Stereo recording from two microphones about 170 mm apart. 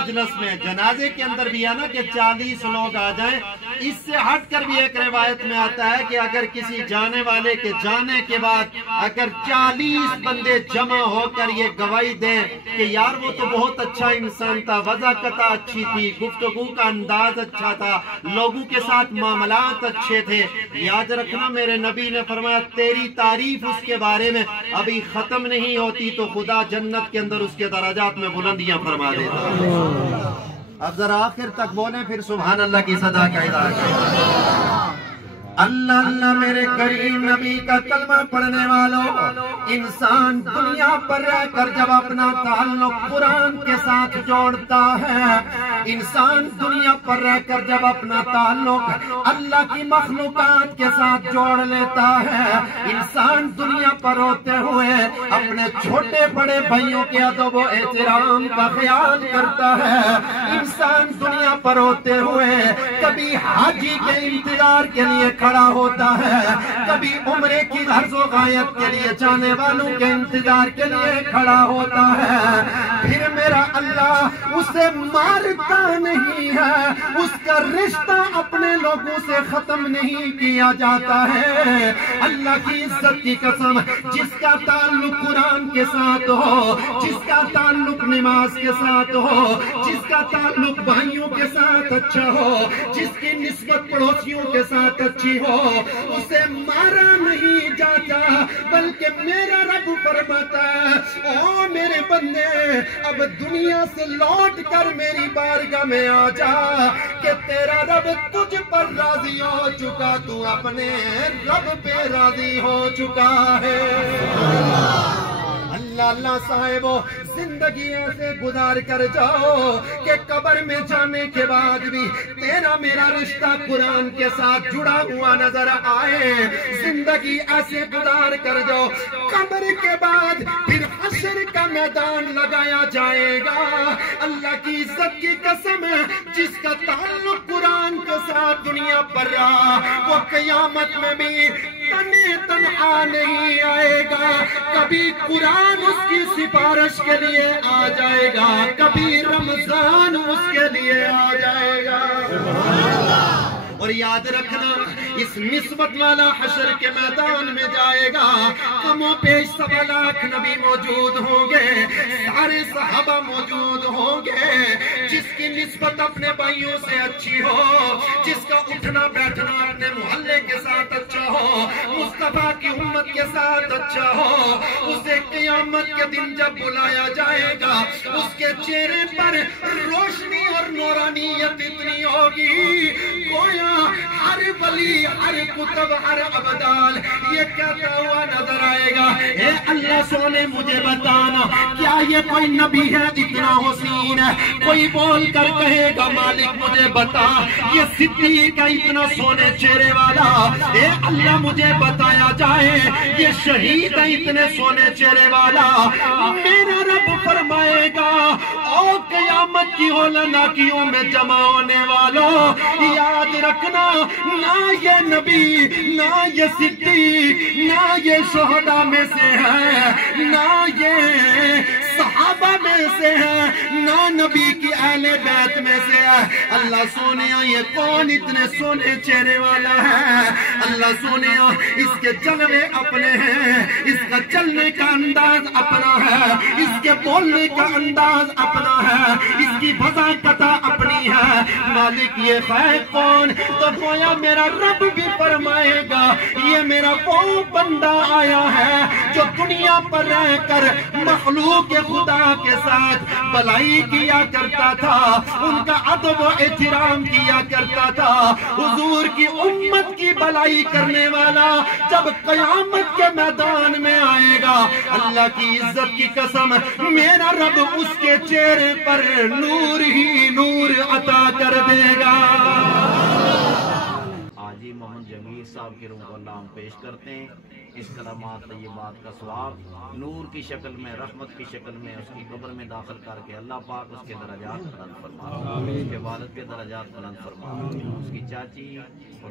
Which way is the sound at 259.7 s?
40° right (ahead or behind).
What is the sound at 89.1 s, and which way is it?
Speech, 55° left (ahead or behind).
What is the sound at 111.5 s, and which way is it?
A man's voice, 30° left (ahead or behind).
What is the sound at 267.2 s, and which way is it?
Speech, 40° right (ahead or behind).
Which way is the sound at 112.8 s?
30° left (ahead or behind).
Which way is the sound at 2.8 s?
10° right (ahead or behind).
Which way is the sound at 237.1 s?
20° right (ahead or behind).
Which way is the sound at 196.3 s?
35° right (ahead or behind).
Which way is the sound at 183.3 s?
75° left (ahead or behind).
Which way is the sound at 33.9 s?
60° right (ahead or behind).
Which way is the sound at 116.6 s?
50° left (ahead or behind).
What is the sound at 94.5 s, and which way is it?
Speech, 70° left (ahead or behind).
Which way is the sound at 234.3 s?
70° right (ahead or behind).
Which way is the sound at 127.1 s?
70° left (ahead or behind).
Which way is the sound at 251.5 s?
45° right (ahead or behind).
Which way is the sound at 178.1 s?
70° left (ahead or behind).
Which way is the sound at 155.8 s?
75° left (ahead or behind).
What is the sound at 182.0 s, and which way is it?
Music, 70° left (ahead or behind).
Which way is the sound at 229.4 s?
55° right (ahead or behind).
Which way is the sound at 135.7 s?
65° left (ahead or behind).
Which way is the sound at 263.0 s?
45° right (ahead or behind).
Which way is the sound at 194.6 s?
30° right (ahead or behind).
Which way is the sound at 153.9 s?
70° left (ahead or behind).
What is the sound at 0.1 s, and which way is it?
A man's voice, 10° right (ahead or behind).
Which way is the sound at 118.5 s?
60° left (ahead or behind).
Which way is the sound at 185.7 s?
70° left (ahead or behind).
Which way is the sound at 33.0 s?
30° right (ahead or behind).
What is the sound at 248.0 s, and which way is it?
A man's voice, 45° right (ahead or behind).